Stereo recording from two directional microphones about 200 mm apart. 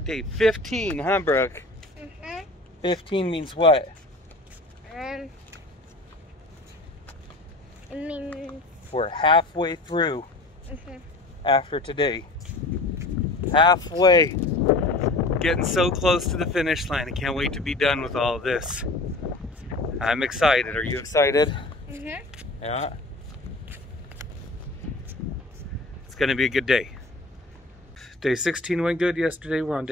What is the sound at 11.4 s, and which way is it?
Speech, 25° left (ahead or behind).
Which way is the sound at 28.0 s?
Centre (ahead or behind).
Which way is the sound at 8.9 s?
25° left (ahead or behind).